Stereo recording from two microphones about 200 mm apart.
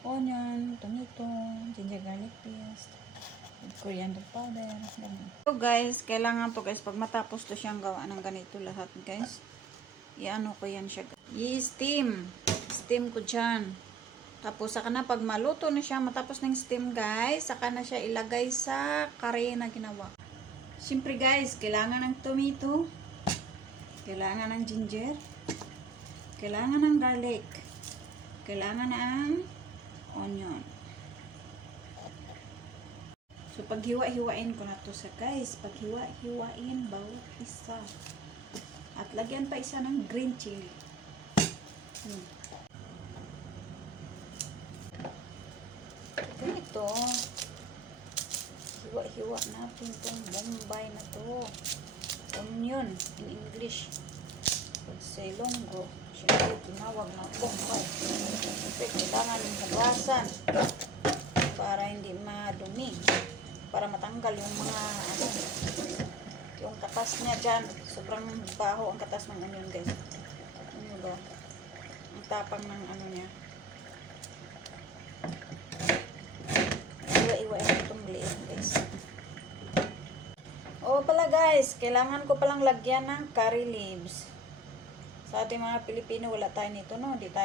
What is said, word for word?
onion, tomato, ginger garlic paste, coriander powder. So guys, kailangan to guys, pag matapos to siyang gawa ng ganito lahat guys, i-ano ko yan siya. I-steam. Steam ko dyan. Tapos saka na pag maluto na siya, matapos ng steam guys, saka na siya ilagay sa kare na ginawa. Siyempre guys, kailangan ng tomato, kailangan ng ginger, kailangan ng garlic, kailangan ng onion. So pag hiwa-hiwain ko na to sa guys, pag hiwa-hiwain bawat isa. At lagyan pa isa ng green chili. Hmm. Ganito. Hiwa-hiwa natin itong bombay na to. Onion in English. Pag say longgo, syempre tinawag na bombay. Kasi kailangan hugasan para hindi madumi. Para matanggal yung mga ano, yung katas niya dyan. Sobrang baho ang katas ng onion guys. Ano ba? Ang tapang ng ano niya. Iwa-iwain itong liit guys. O pala guys, kailangan ko palang lagyan ng curry leaves. Sa ating mga Pilipino wala tayo nito no. Di tayo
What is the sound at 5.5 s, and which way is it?
A woman's voice, 5° left (ahead or behind).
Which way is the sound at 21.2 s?
45° right (ahead or behind).